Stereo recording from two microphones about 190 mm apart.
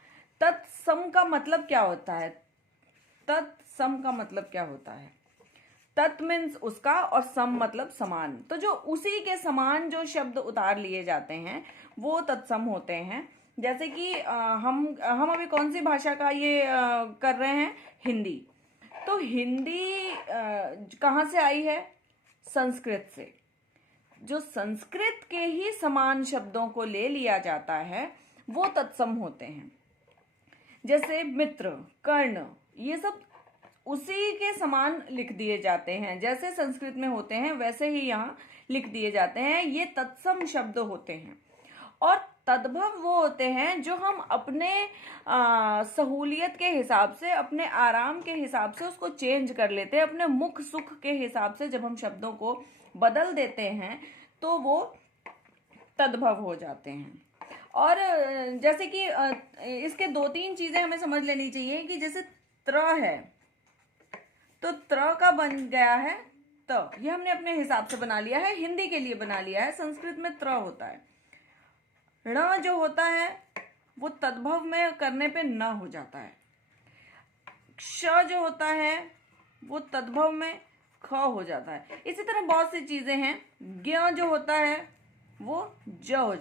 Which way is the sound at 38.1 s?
10° right (ahead or behind).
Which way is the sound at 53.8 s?
50° right (ahead or behind).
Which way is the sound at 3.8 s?
20° right (ahead or behind).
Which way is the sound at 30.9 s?
15° right (ahead or behind).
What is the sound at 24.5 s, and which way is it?
A woman's voice, 10° right (ahead or behind).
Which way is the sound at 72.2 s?
15° right (ahead or behind).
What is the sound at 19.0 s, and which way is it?
A woman's voice, 10° right (ahead or behind).